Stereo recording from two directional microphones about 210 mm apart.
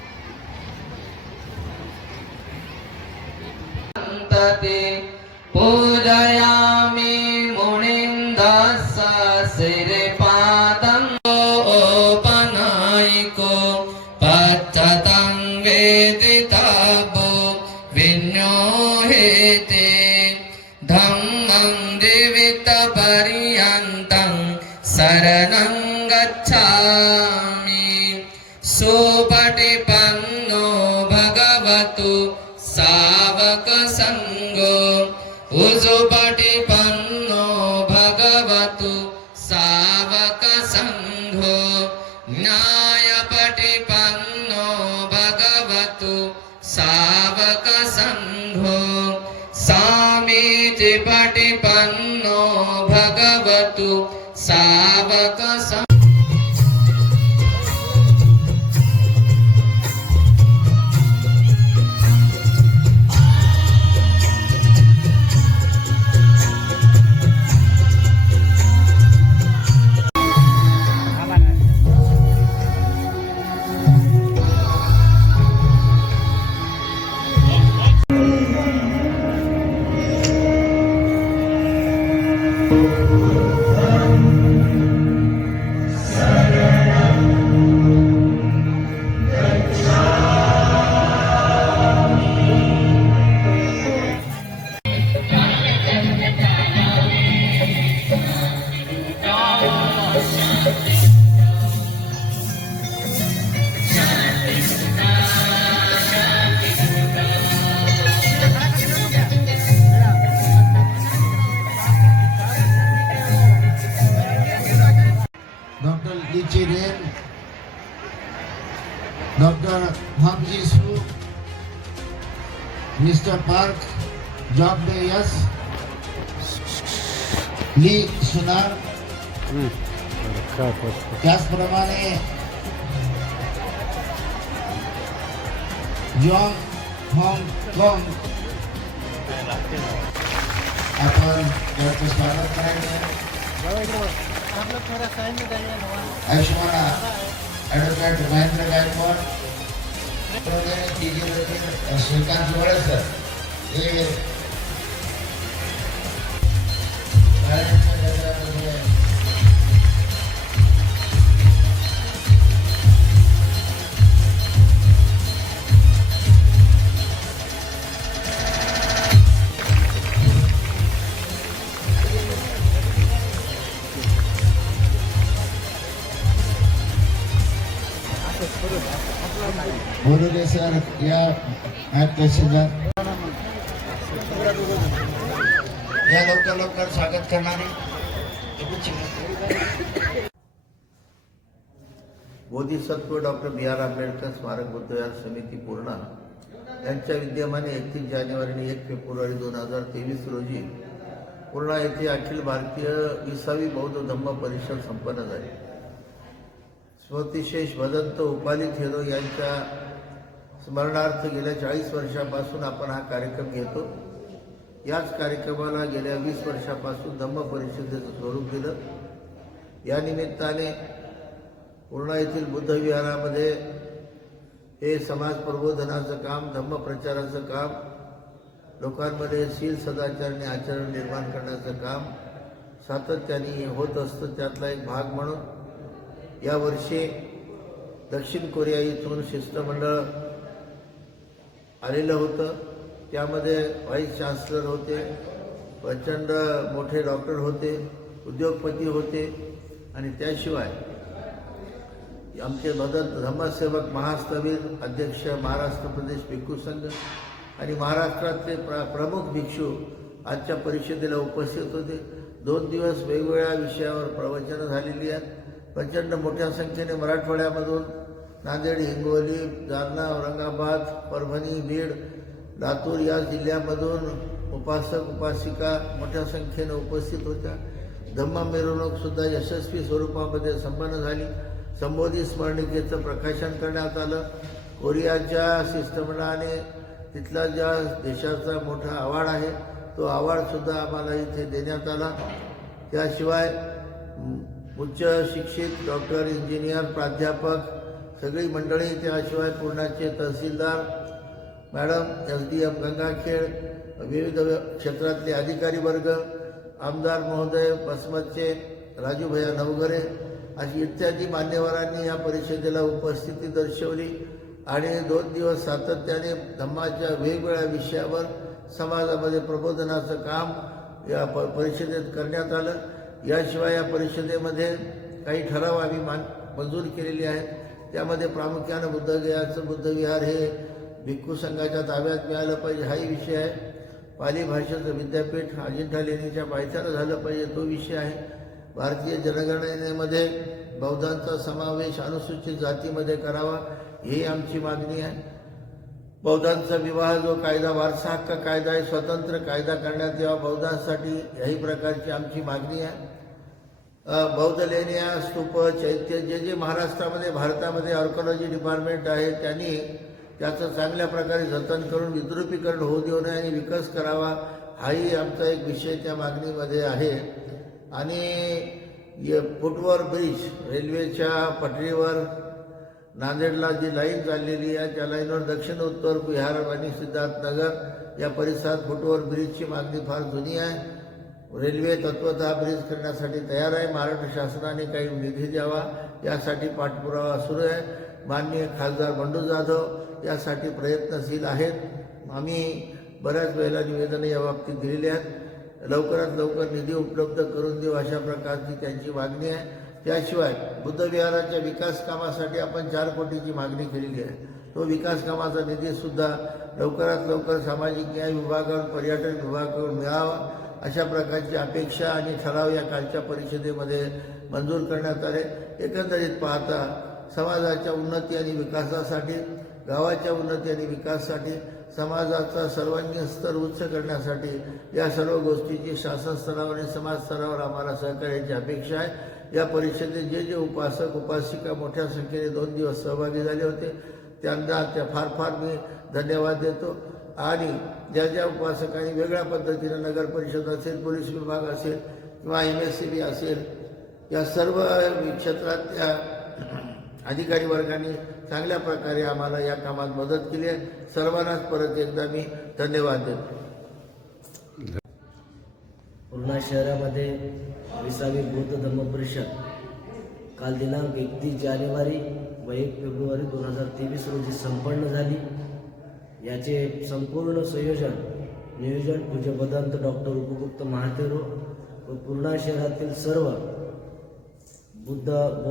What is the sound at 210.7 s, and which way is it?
A man's voice, 15° left (ahead or behind).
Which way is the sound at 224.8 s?
10° left (ahead or behind).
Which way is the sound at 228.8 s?
15° left (ahead or behind).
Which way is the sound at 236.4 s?
15° left (ahead or behind).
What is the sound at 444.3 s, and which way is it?
A man's voice, 15° left (ahead or behind).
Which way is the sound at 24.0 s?
45° left (ahead or behind).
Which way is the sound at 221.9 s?
15° left (ahead or behind).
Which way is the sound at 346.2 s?
10° left (ahead or behind).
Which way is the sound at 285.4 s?
10° left (ahead or behind).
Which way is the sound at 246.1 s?
10° left (ahead or behind).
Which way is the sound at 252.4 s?
10° left (ahead or behind).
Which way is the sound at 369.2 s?
20° left (ahead or behind).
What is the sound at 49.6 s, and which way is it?
Mantra, 40° left (ahead or behind).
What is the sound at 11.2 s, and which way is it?
Music, 30° left (ahead or behind).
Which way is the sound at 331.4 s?
20° left (ahead or behind).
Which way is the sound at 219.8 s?
10° left (ahead or behind).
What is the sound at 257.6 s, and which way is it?
A man's voice, 10° left (ahead or behind).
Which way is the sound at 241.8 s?
10° left (ahead or behind).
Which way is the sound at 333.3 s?
15° left (ahead or behind).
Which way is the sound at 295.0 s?
10° left (ahead or behind).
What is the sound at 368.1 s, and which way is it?
Mantra, 20° left (ahead or behind).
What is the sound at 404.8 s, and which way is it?
A man's voice, 10° left (ahead or behind).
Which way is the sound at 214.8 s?
10° left (ahead or behind).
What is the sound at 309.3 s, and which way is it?
A man's voice, 15° left (ahead or behind).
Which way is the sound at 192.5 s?
15° left (ahead or behind).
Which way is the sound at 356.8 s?
10° left (ahead or behind).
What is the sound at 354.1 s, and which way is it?
A man's voice, 15° left (ahead or behind).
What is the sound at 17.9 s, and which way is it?
Mantra, 40° left (ahead or behind).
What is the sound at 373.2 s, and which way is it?
A man's voice, 10° left (ahead or behind).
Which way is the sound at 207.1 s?
15° left (ahead or behind).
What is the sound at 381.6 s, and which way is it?
A man's voice, 15° left (ahead or behind).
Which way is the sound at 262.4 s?
10° left (ahead or behind).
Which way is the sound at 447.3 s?
10° left (ahead or behind).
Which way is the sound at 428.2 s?
10° left (ahead or behind).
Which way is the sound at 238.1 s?
10° left (ahead or behind).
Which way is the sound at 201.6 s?
15° left (ahead or behind).